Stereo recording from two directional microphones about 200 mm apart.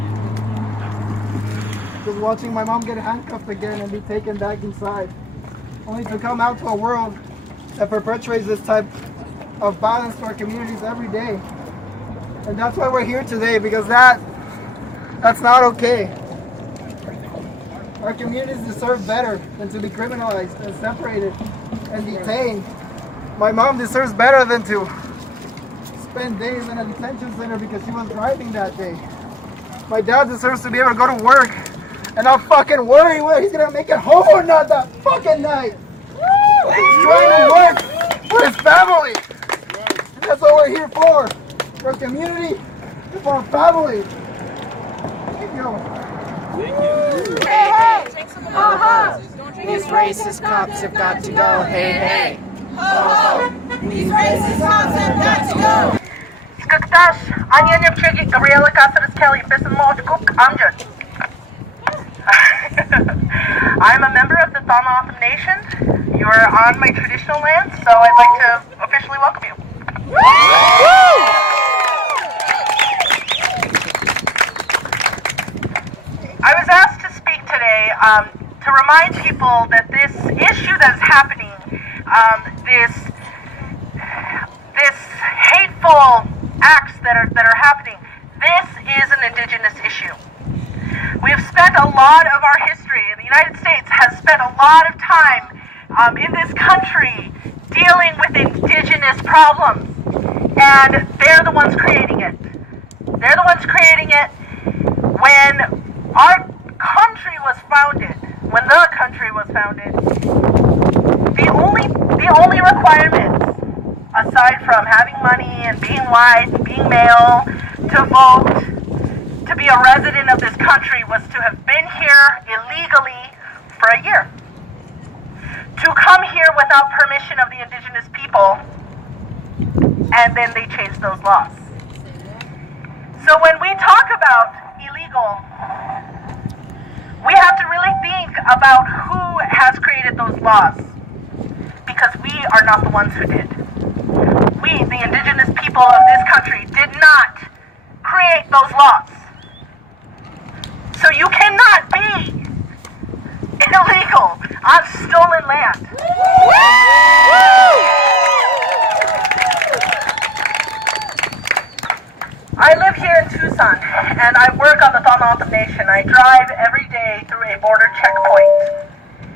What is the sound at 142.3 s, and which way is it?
Speech, centre (ahead or behind).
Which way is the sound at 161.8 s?
40° right (ahead or behind).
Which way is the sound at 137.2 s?
5° left (ahead or behind).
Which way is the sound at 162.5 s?
Centre (ahead or behind).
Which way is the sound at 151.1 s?
5° left (ahead or behind).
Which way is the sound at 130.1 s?
5° left (ahead or behind).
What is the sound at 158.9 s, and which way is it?
Applause, 50° right (ahead or behind).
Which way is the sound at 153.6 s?
15° left (ahead or behind).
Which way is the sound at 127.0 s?
5° left (ahead or behind).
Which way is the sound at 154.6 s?
5° left (ahead or behind).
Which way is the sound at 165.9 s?
Centre (ahead or behind).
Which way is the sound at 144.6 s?
5° left (ahead or behind).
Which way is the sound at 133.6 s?
5° left (ahead or behind).